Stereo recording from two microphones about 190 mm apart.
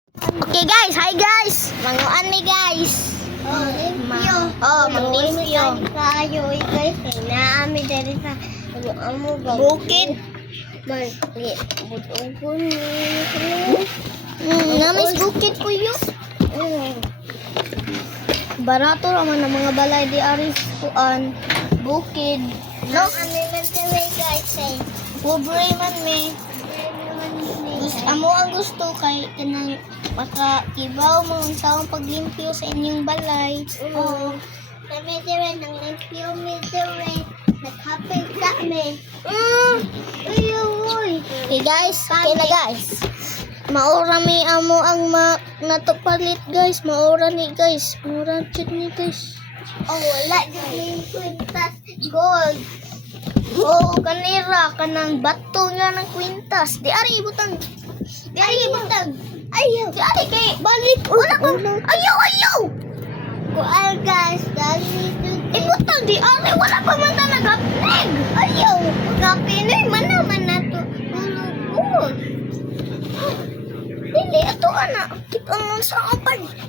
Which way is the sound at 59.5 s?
10° right (ahead or behind).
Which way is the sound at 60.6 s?
30° right (ahead or behind).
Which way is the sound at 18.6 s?
15° right (ahead or behind).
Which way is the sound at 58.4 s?
35° right (ahead or behind).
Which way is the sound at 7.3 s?
10° right (ahead or behind).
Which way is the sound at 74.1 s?
Centre (ahead or behind).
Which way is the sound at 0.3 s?
5° right (ahead or behind).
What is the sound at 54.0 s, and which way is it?
A child's voice, 5° right (ahead or behind).